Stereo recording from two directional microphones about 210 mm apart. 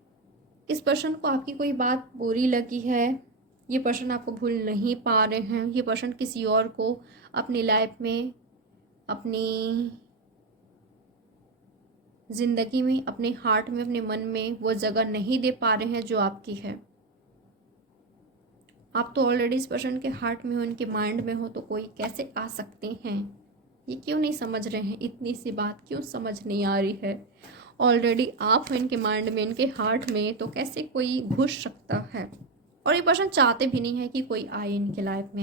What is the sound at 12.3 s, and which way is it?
Speech, 50° right (ahead or behind).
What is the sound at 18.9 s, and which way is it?
A woman's voice, 50° right (ahead or behind).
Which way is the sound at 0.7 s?
55° right (ahead or behind).